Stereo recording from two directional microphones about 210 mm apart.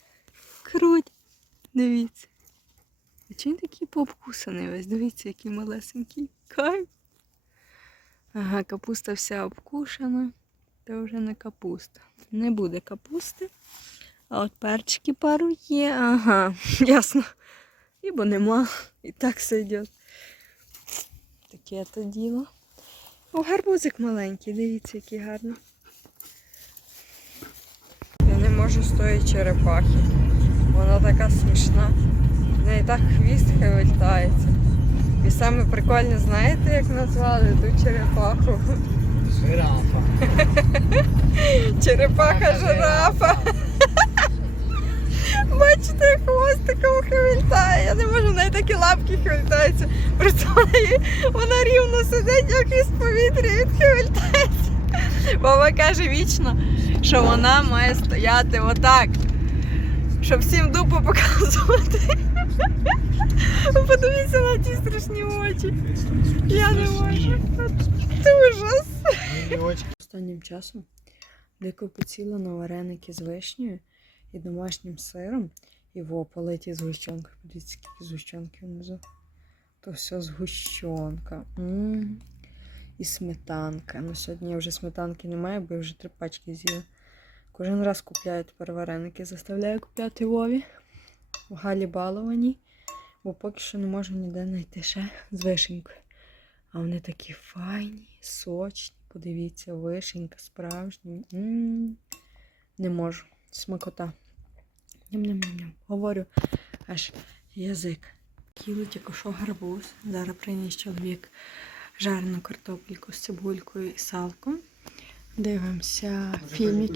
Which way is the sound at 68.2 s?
5° left (ahead or behind).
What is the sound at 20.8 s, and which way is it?
Biting, 10° right (ahead or behind).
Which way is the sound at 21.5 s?
5° left (ahead or behind).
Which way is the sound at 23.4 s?
5° left (ahead or behind).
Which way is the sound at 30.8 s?
Centre (ahead or behind).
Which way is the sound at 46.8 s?
Centre (ahead or behind).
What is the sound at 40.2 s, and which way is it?
Speech, centre (ahead or behind).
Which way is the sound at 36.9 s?
15° left (ahead or behind).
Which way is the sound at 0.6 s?
25° left (ahead or behind).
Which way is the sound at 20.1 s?
5° right (ahead or behind).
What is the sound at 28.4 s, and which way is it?
Speech, centre (ahead or behind).